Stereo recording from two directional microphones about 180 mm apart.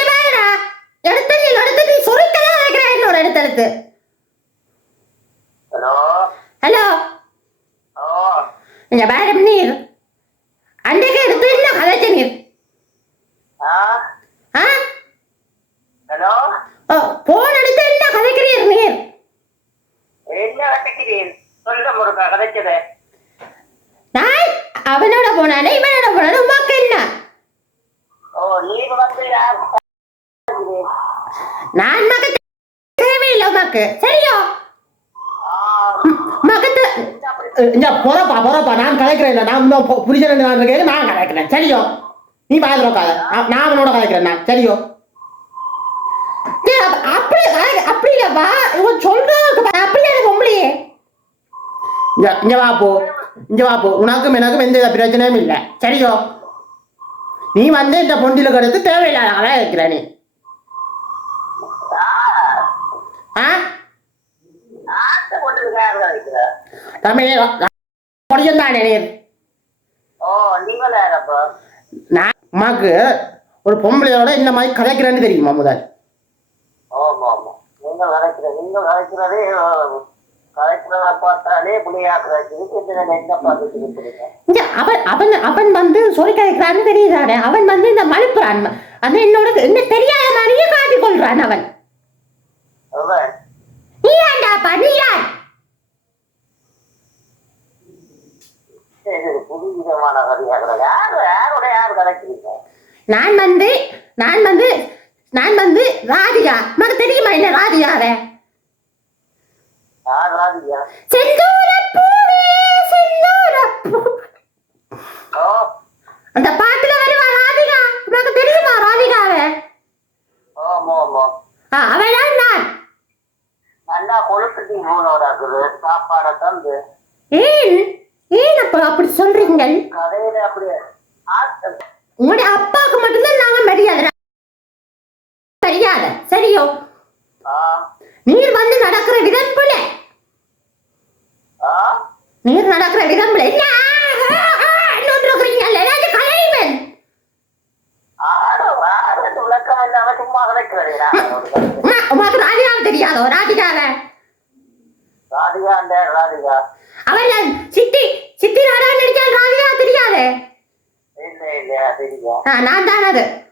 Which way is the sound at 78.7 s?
20° left (ahead or behind).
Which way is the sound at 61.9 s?
15° left (ahead or behind).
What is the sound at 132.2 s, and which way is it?
A child's voice, 15° left (ahead or behind).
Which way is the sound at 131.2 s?
20° left (ahead or behind).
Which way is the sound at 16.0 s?
20° left (ahead or behind).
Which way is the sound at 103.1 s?
15° left (ahead or behind).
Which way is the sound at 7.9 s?
20° left (ahead or behind).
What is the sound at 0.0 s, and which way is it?
Wind instrument, 10° left (ahead or behind).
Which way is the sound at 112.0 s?
20° left (ahead or behind).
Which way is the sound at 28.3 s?
20° left (ahead or behind).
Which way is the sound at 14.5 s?
15° left (ahead or behind).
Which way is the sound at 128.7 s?
15° left (ahead or behind).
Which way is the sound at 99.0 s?
20° left (ahead or behind).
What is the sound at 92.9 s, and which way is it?
Speech, 15° left (ahead or behind).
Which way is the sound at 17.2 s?
5° left (ahead or behind).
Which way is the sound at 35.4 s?
20° left (ahead or behind).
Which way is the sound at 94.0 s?
10° left (ahead or behind).